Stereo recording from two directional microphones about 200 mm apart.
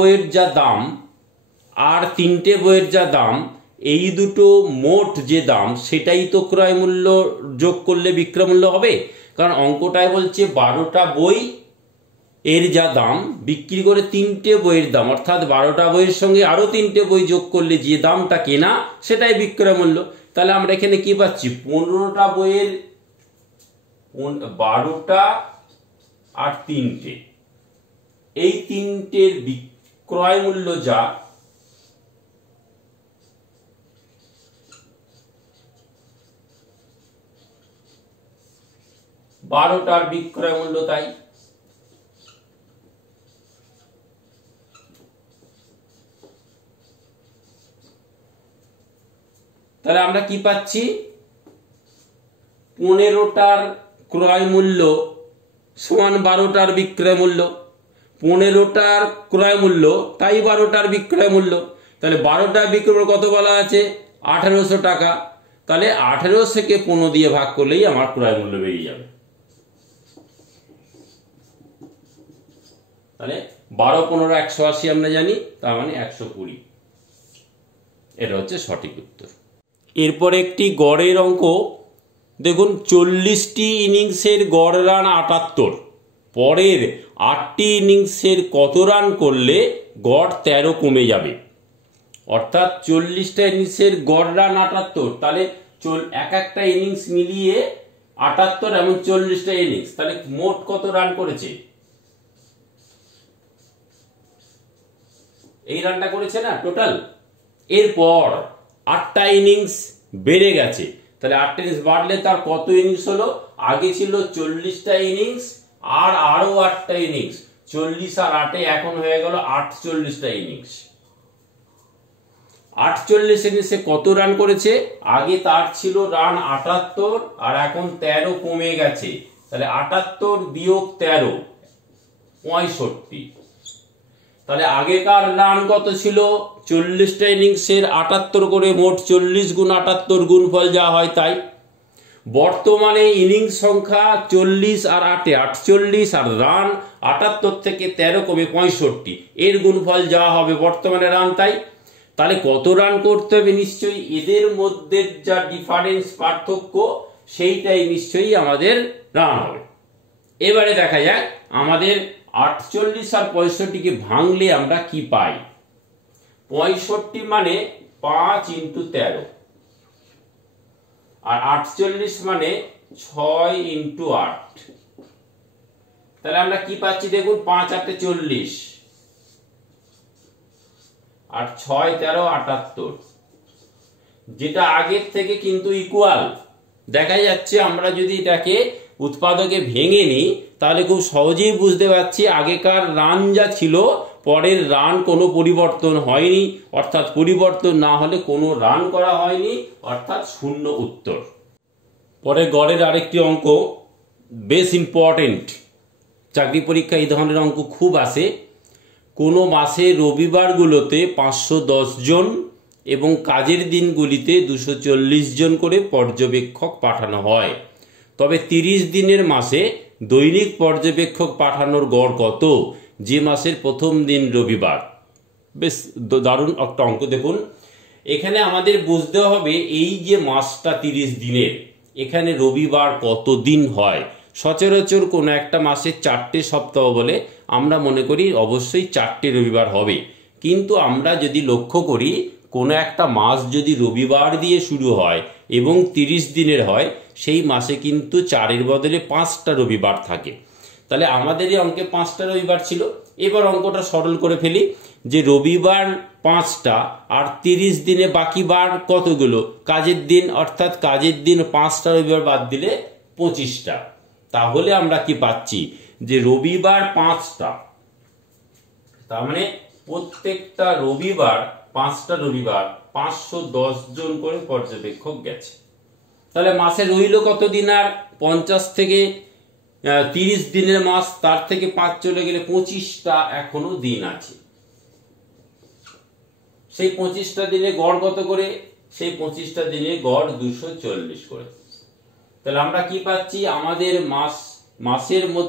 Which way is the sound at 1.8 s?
45° right (ahead or behind).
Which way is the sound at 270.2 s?
10° right (ahead or behind).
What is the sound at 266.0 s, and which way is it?
Speech, 55° right (ahead or behind).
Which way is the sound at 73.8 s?
50° right (ahead or behind).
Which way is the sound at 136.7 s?
45° right (ahead or behind).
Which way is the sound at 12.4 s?
40° right (ahead or behind).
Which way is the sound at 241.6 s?
20° right (ahead or behind).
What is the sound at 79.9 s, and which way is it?
Speech, 25° right (ahead or behind).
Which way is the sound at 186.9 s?
50° right (ahead or behind).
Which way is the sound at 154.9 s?
10° right (ahead or behind).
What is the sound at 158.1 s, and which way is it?
Speech, 60° right (ahead or behind).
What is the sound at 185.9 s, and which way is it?
A man's voice, 30° right (ahead or behind).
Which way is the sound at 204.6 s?
35° right (ahead or behind).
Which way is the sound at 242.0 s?
10° right (ahead or behind).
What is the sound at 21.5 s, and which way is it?
Speech, 55° right (ahead or behind).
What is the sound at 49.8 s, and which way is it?
Speech, 55° right (ahead or behind).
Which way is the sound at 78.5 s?
55° right (ahead or behind).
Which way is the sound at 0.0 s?
55° right (ahead or behind).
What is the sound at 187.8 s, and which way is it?
A man's voice, 35° right (ahead or behind).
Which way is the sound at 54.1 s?
55° right (ahead or behind).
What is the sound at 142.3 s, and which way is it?
Speech, 50° right (ahead or behind).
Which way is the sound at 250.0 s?
35° right (ahead or behind).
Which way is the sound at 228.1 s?
30° right (ahead or behind).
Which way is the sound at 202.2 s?
25° right (ahead or behind).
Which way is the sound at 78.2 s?
45° right (ahead or behind).